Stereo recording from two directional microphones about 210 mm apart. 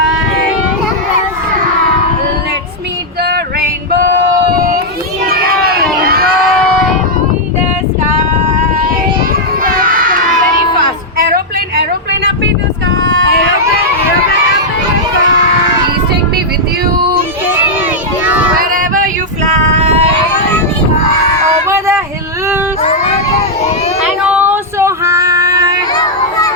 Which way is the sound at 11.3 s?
45° right (ahead or behind).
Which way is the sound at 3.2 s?
50° right (ahead or behind).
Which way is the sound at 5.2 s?
45° right (ahead or behind).